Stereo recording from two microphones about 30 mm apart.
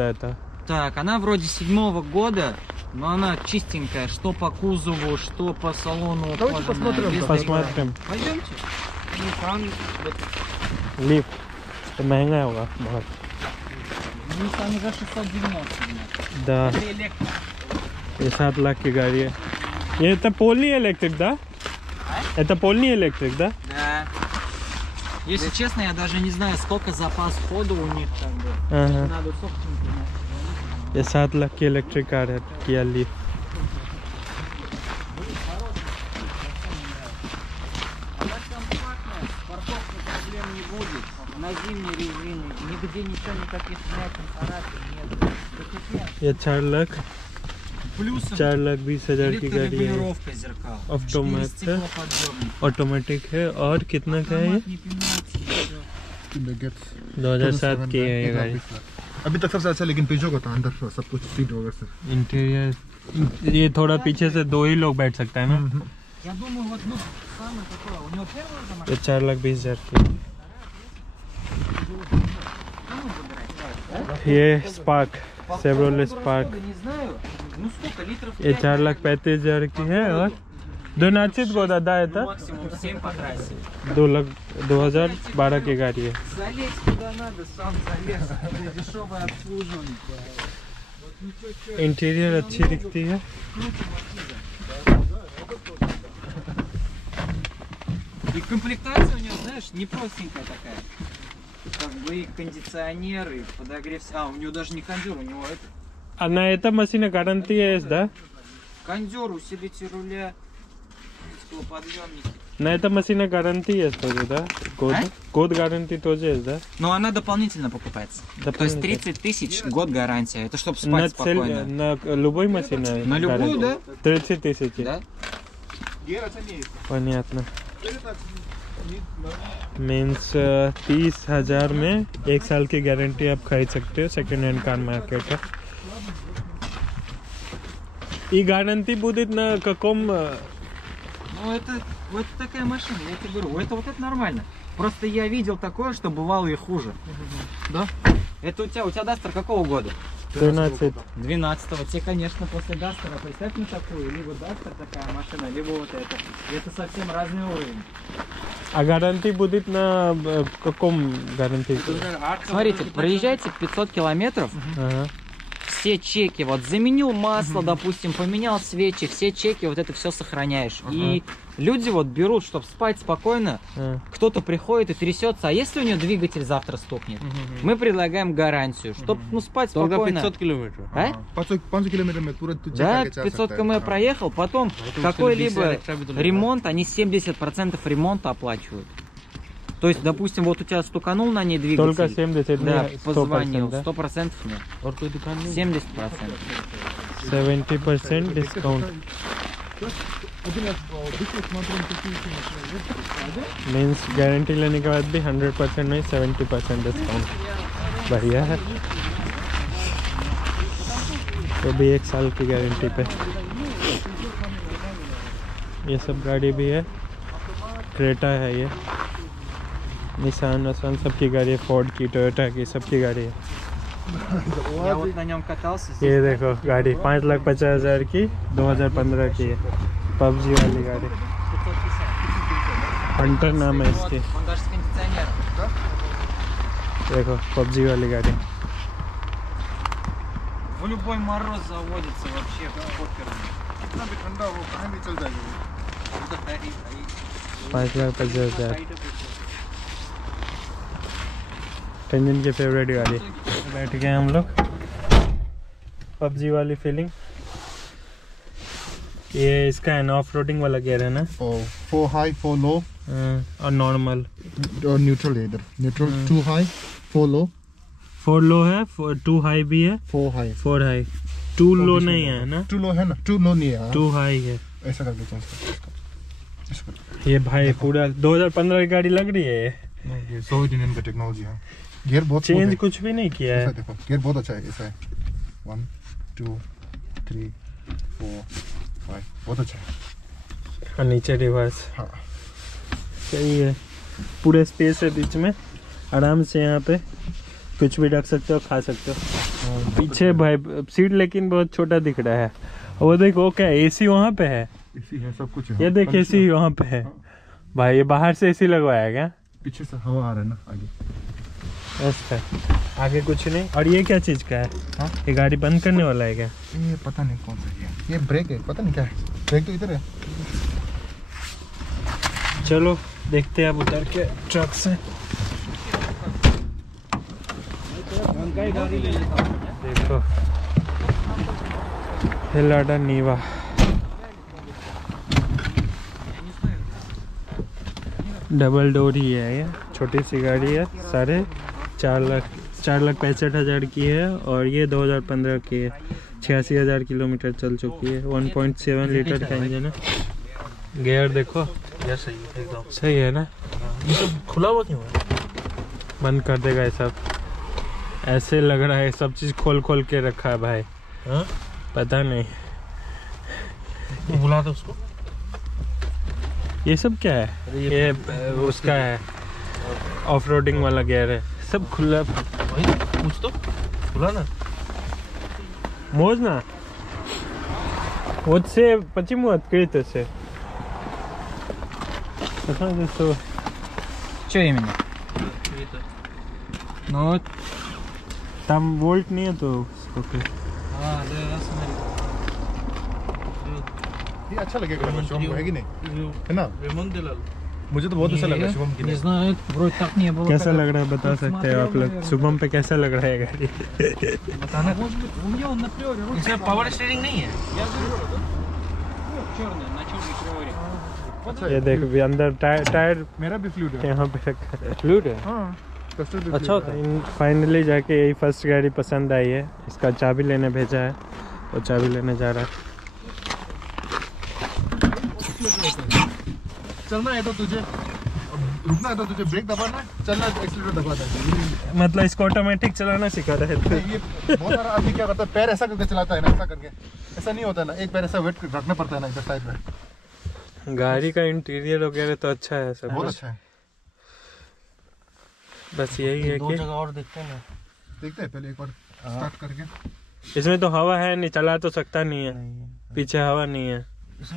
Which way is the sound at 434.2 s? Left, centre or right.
Right.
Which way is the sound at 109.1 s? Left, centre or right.
Right.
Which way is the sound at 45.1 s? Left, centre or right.
Right.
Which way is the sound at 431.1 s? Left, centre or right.
Centre.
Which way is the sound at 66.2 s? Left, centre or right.
Right.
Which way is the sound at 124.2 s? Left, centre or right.
Right.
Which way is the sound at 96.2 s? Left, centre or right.
Right.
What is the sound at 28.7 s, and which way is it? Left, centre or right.
Speech, centre.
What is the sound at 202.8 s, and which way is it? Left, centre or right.
Speech, centre.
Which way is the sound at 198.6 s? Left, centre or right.
Right.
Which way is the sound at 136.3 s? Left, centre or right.
Centre.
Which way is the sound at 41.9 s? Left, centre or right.
Centre.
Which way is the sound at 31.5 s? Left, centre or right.
Left.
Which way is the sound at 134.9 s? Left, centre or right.
Right.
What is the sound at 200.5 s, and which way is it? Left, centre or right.
Speech, right.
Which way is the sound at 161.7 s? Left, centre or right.
Right.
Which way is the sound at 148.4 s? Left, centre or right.
Right.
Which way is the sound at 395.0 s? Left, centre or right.
Right.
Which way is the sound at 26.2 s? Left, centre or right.
Right.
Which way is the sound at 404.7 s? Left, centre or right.
Right.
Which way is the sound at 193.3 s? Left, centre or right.
Right.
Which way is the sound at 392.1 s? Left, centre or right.
Right.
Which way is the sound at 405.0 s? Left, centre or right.
Right.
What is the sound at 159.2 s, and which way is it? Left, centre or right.
Speech, right.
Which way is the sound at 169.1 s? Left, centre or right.
Right.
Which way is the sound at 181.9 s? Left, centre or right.
Centre.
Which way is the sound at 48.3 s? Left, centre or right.
Left.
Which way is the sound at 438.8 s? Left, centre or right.
Right.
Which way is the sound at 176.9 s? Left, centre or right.
Centre.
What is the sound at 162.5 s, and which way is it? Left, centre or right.
Speech, centre.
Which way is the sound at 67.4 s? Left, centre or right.
Right.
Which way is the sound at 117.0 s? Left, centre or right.
Left.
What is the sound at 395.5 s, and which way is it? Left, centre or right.
Speech, centre.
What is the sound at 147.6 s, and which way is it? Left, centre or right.
Speech, right.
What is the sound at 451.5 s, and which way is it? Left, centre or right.
Speech, left.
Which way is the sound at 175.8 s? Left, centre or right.
Right.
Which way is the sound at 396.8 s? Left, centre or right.
Right.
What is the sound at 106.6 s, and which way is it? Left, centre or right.
A man's voice, left.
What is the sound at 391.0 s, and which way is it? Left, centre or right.
Speech, right.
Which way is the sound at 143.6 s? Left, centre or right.
Right.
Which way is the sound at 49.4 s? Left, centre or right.
Centre.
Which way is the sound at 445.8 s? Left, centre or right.
Right.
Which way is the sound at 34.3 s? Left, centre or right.
Centre.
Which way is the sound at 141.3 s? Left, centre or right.
Centre.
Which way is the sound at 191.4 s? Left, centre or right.
Right.